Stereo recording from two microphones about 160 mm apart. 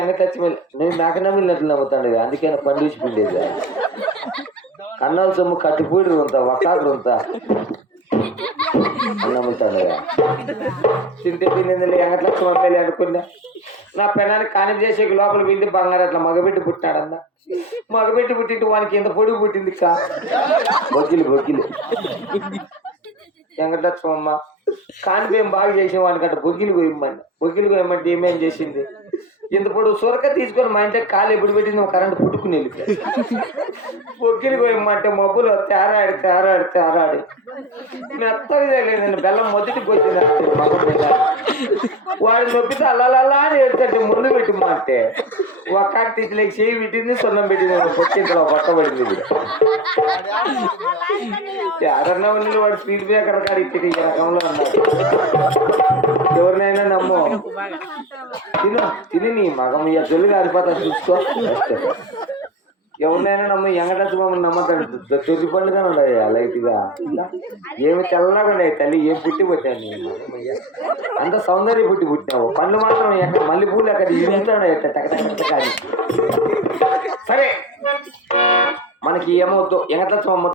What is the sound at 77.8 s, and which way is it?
Music, 40° left (ahead or behind).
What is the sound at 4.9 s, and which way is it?
A man's voice, 50° left (ahead or behind).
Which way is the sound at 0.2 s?
45° left (ahead or behind).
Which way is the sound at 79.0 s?
45° left (ahead or behind).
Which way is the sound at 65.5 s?
45° left (ahead or behind).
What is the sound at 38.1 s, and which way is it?
A man's voice, 45° left (ahead or behind).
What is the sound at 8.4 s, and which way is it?
Laughter, 5° left (ahead or behind).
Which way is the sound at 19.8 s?
60° left (ahead or behind).